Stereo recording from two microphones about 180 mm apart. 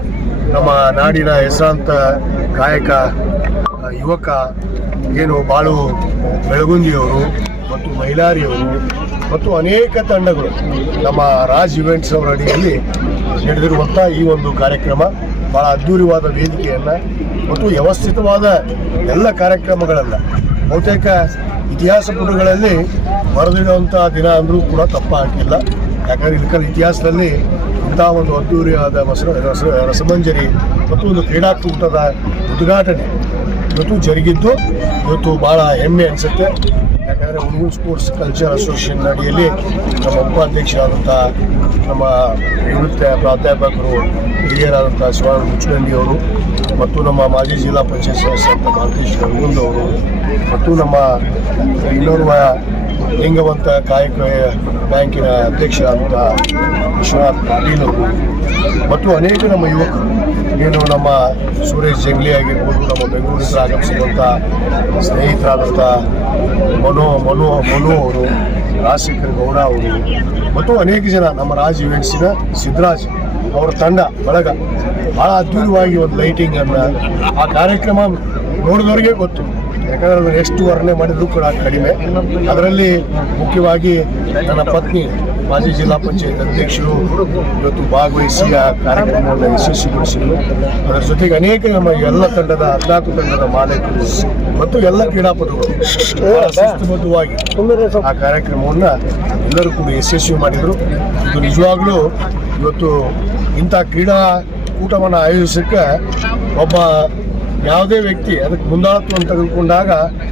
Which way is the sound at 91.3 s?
35° right (ahead or behind).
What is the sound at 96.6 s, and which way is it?
Speech, 10° left (ahead or behind).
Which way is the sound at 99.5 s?
35° right (ahead or behind).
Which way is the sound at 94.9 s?
35° right (ahead or behind).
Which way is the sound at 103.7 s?
30° right (ahead or behind).